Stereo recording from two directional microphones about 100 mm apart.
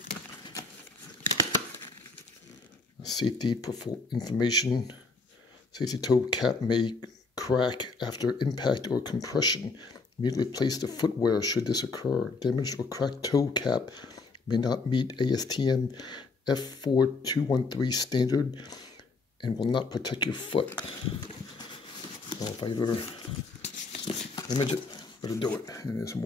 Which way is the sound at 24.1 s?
45° left (ahead or behind).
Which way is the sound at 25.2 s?
40° left (ahead or behind).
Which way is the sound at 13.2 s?
40° left (ahead or behind).